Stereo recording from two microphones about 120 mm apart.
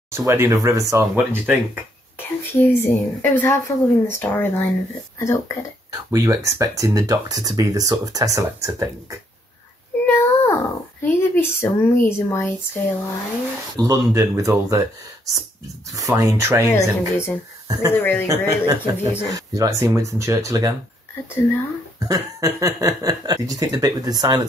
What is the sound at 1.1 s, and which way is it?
Speech, 15° right (ahead or behind).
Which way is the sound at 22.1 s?
30° right (ahead or behind).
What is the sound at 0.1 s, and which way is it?
Speech, 20° right (ahead or behind).